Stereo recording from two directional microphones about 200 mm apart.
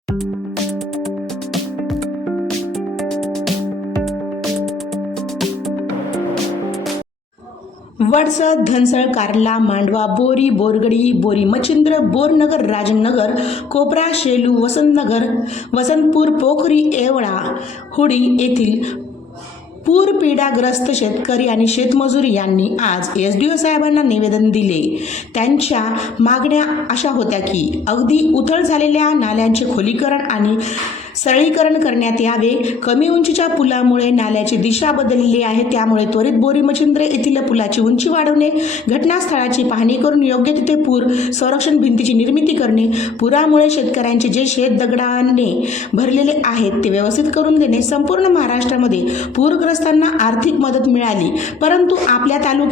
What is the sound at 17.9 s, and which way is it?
A woman's voice, 35° left (ahead or behind).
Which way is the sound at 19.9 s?
35° left (ahead or behind).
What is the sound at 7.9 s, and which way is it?
A woman's voice, 35° left (ahead or behind).